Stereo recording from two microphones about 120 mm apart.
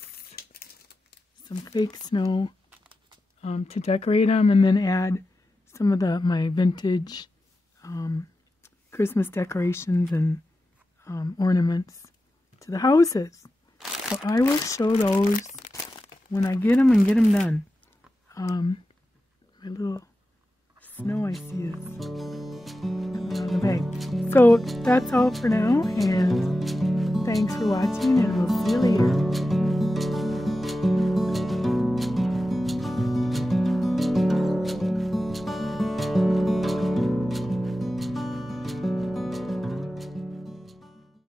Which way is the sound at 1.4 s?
35° left (ahead or behind).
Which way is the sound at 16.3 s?
30° left (ahead or behind).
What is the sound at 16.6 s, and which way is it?
Speech, 15° left (ahead or behind).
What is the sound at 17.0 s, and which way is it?
Speech, 5° left (ahead or behind).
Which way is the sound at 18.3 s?
35° left (ahead or behind).